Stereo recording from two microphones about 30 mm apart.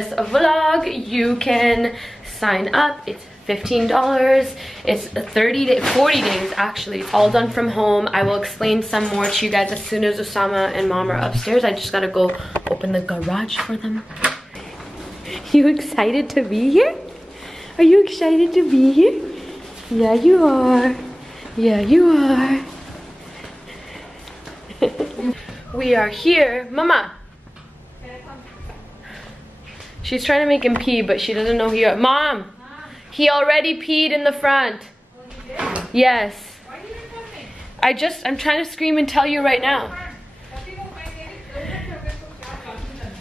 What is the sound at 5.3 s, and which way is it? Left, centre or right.
Female singing, centre.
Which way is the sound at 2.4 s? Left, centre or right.
Centre.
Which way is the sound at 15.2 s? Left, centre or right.
Centre.